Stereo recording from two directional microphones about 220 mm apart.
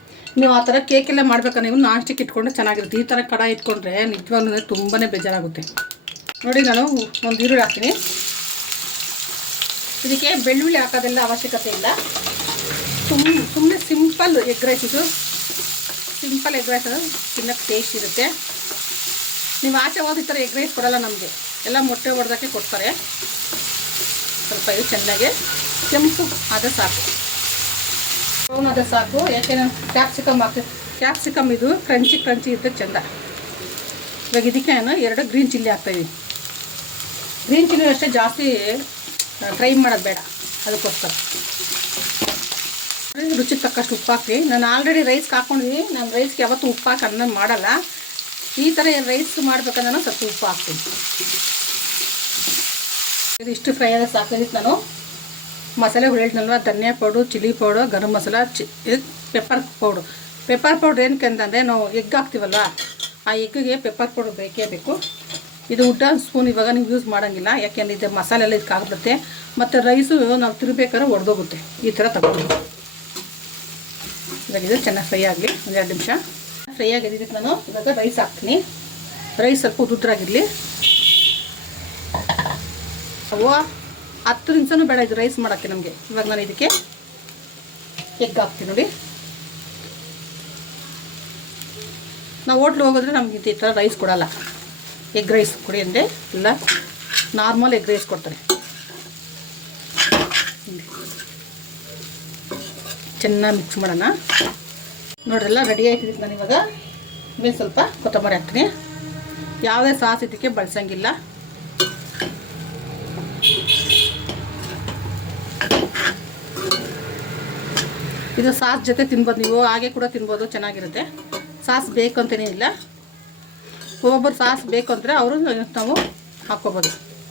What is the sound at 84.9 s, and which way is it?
Speech, 55° left (ahead or behind).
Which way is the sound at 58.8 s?
50° left (ahead or behind).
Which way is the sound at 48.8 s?
50° left (ahead or behind).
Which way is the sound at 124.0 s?
55° left (ahead or behind).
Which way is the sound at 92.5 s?
50° left (ahead or behind).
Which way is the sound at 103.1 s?
50° left (ahead or behind).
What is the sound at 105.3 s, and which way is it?
Speech, 55° left (ahead or behind).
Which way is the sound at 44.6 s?
55° left (ahead or behind).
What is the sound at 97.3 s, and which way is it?
Speech, 55° left (ahead or behind).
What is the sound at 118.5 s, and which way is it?
Speech, 50° left (ahead or behind).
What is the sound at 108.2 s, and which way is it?
Speech, 55° left (ahead or behind).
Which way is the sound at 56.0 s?
50° left (ahead or behind).